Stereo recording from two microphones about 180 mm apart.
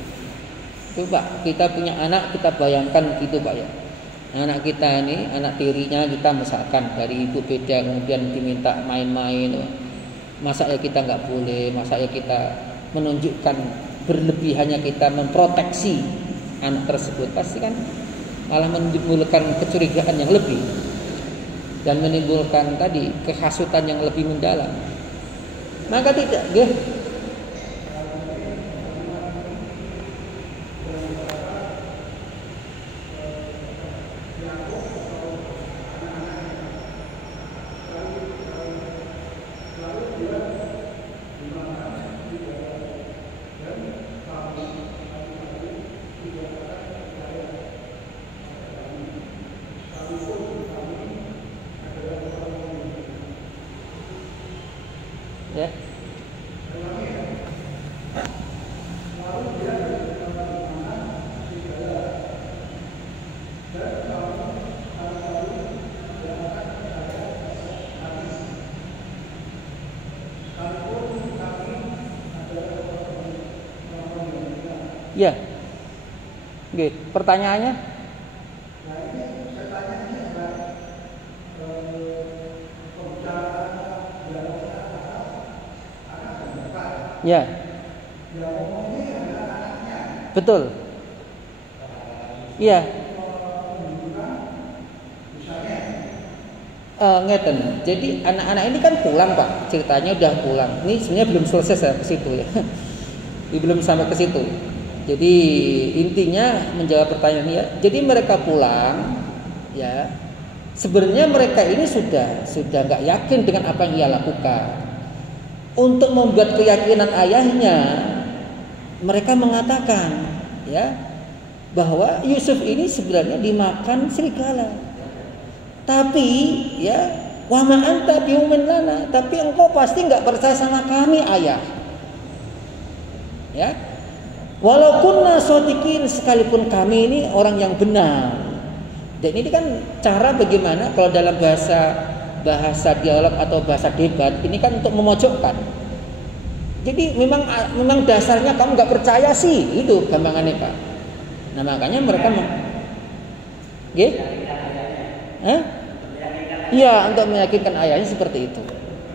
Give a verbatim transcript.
Coba kita punya anak, kita bayangkan gitu Pak ya. Anak kita ini, anak tirinya kita misalkan dari ibu beda, kemudian diminta main-main, masa ya kita nggak boleh, masa ya kita menunjukkan berlebihannya, kita memproteksi anak tersebut, pasti kan malah menimbulkan kecurigaan yang lebih dan menimbulkan tadi kehasutan yang lebih mendalam. Maka tidak, ya. Ya. Ya. Oke, pertanyaannya? Nah, ini saya tanya ini tentang pembicaraan anak dan bapak. Ya. Yang ngomongnya adalah anaknya. Betul. Iya. Misalnya. Uh, ngeten. Jadi anak-anak ini kan pulang Pak, ceritanya udah pulang. Ini sebenarnya belum selesai saya ke situ ya. Ini belum sampai ke situ. Jadi intinya menjawab pertanyaan ya. Jadi mereka pulang, ya. Sebenarnya mereka ini sudah sudah nggak yakin dengan apa yang ia lakukan. Untuk membuat keyakinan ayahnya, mereka mengatakan, ya, bahwa Yusuf ini sebenarnya dimakan serigala. Tapi, ya, wa ma anta biumin lana. Tapi engkau pasti nggak percaya sama kami, ayah. Ya. Walau kunna shodiqin, sekalipun kami ini orang yang benar. Dan ini kan cara bagaimana kalau dalam bahasa bahasa dialog atau bahasa debat ini kan untuk memojokkan. Jadi memang memang dasarnya kamu nggak percaya sih, itu gampangannya Pak. Nah makanya mereka meng... Gitu? Eh? Iya, untuk meyakinkan ayahnya seperti itu.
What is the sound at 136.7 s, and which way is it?
A man's voice, 45° left (ahead or behind).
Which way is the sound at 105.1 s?
50° left (ahead or behind).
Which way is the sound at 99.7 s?
50° left (ahead or behind).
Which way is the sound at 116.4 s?
50° left (ahead or behind).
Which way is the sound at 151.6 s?
50° left (ahead or behind).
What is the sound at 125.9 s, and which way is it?
A woman's voice, 45° left (ahead or behind).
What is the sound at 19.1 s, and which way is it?
A man's voice, 65° left (ahead or behind).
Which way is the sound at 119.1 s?
50° left (ahead or behind).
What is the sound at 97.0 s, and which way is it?
A woman's voice, 55° left (ahead or behind).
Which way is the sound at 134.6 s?
45° left (ahead or behind).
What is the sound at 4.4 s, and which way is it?
A man's voice, 60° left (ahead or behind).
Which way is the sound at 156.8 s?
40° left (ahead or behind).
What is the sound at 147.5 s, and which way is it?
A woman's voice, 65° left (ahead or behind).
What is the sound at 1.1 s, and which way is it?
A man's voice, 50° left (ahead or behind).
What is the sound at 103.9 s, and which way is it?
A man's voice, 50° left (ahead or behind).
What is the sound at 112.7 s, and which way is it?
A man's voice, 50° left (ahead or behind).